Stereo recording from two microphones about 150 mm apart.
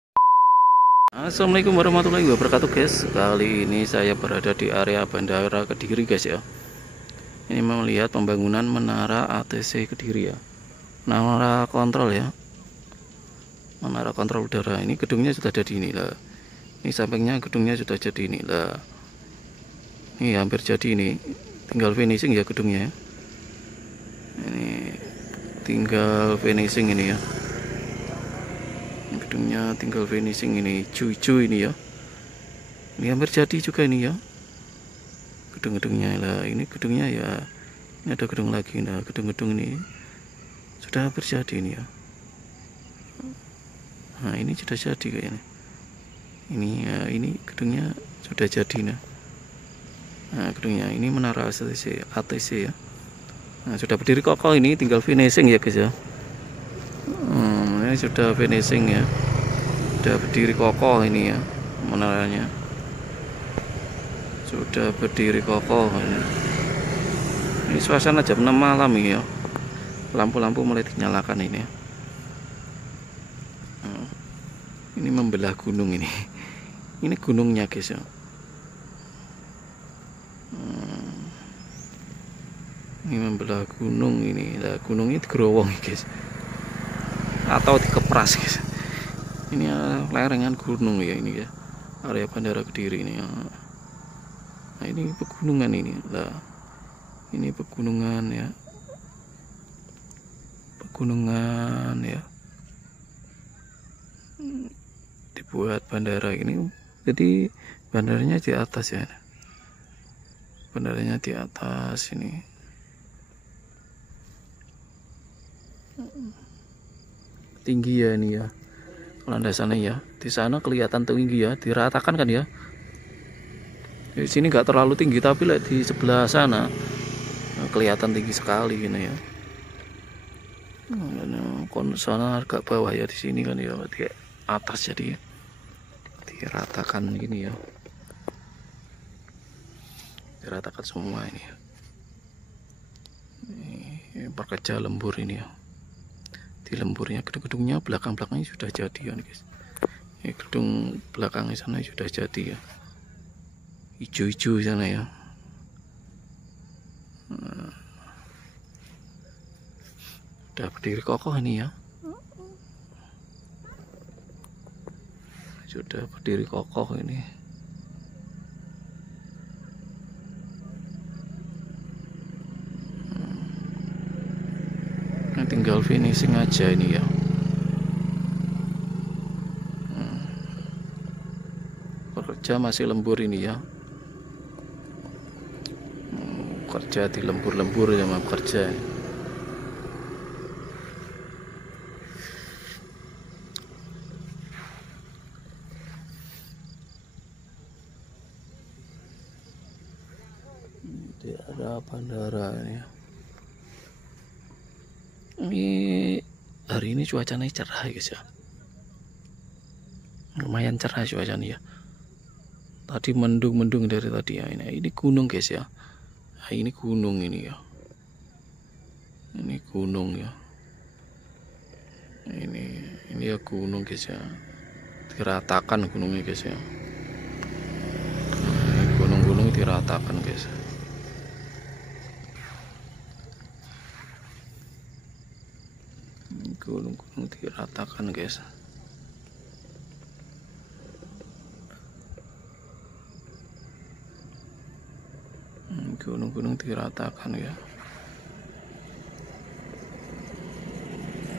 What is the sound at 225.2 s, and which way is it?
Speech, 5° left (ahead or behind).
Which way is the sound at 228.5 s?
40° right (ahead or behind).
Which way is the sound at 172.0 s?
45° right (ahead or behind).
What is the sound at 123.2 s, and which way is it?
Vehicle, 65° right (ahead or behind).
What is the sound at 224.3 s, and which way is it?
Roaring cats, 65° right (ahead or behind).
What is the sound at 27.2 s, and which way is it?
Vehicle, 30° right (ahead or behind).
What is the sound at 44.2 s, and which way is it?
Speech, 5° left (ahead or behind).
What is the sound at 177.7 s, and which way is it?
Vehicle, 20° left (ahead or behind).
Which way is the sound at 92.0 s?
Centre (ahead or behind).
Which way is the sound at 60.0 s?
Centre (ahead or behind).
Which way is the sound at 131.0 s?
10° left (ahead or behind).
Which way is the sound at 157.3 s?
Centre (ahead or behind).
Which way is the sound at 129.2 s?
90° left.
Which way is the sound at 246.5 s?
5° right (ahead or behind).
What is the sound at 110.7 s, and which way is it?
Speech, 5° right (ahead or behind).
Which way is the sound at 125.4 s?
10° left (ahead or behind).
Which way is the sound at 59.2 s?
60° right (ahead or behind).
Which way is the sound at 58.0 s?
Centre (ahead or behind).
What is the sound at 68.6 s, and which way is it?
Speech, 5° left (ahead or behind).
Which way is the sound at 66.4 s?
65° right (ahead or behind).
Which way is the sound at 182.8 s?
10° right (ahead or behind).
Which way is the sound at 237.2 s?
15° right (ahead or behind).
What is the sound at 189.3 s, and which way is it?
Vehicle, 10° left (ahead or behind).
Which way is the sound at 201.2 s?
30° left (ahead or behind).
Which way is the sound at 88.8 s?
Centre (ahead or behind).